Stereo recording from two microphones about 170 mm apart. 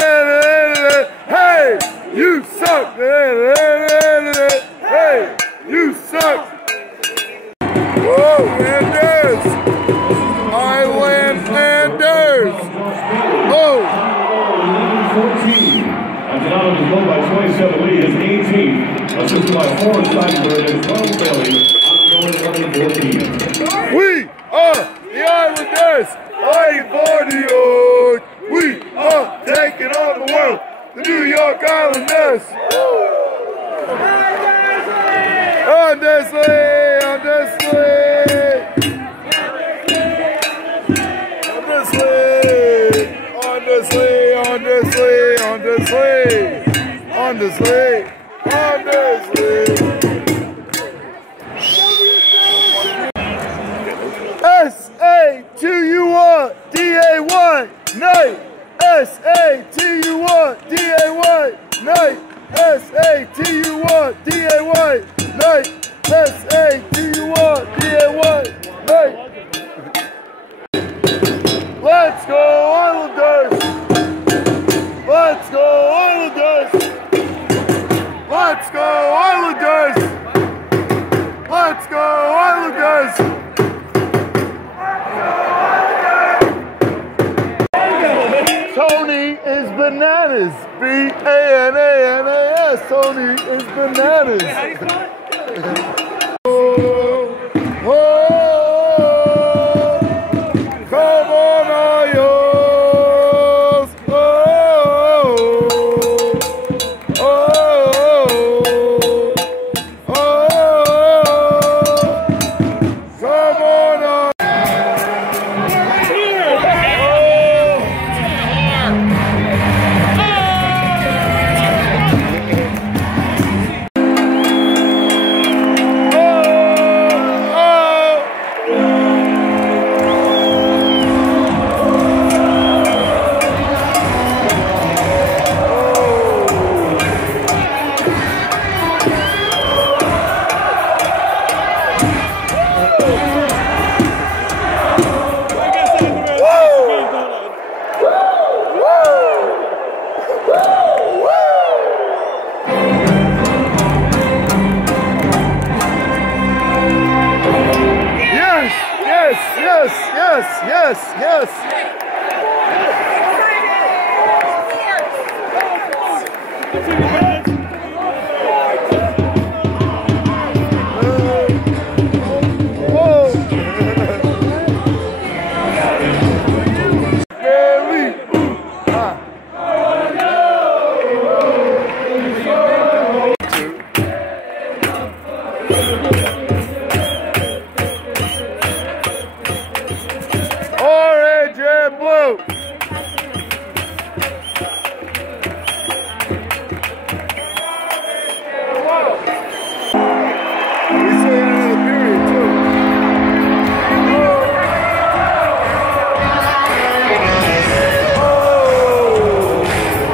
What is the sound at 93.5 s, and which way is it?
Speech, 35° right (ahead or behind).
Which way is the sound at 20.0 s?
45° left (ahead or behind).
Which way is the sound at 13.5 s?
20° left (ahead or behind).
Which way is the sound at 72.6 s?
25° left (ahead or behind).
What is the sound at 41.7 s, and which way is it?
Music, 40° left (ahead or behind).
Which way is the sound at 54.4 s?
15° left (ahead or behind).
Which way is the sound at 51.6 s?
30° left (ahead or behind).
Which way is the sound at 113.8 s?
10° left (ahead or behind).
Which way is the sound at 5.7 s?
5° left (ahead or behind).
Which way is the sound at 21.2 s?
35° left (ahead or behind).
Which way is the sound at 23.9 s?
5° left (ahead or behind).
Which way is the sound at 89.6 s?
25° right (ahead or behind).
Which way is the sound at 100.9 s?
15° left (ahead or behind).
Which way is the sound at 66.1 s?
20° left (ahead or behind).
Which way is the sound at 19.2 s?
45° left (ahead or behind).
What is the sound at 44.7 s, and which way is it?
Music, 25° left (ahead or behind).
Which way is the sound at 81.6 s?
10° right (ahead or behind).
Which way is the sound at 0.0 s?
10° left (ahead or behind).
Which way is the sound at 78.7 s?
5° right (ahead or behind).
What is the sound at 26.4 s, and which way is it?
Speech, 20° right (ahead or behind).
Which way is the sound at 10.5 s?
15° left (ahead or behind).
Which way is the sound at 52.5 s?
30° right (ahead or behind).